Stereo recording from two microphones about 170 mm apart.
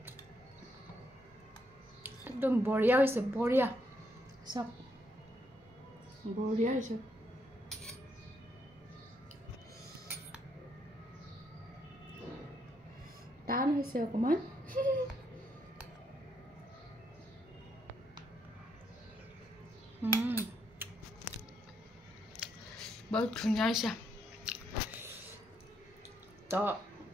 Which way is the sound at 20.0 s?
10° right (ahead or behind).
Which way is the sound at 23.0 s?
5° left (ahead or behind).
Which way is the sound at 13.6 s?
55° right (ahead or behind).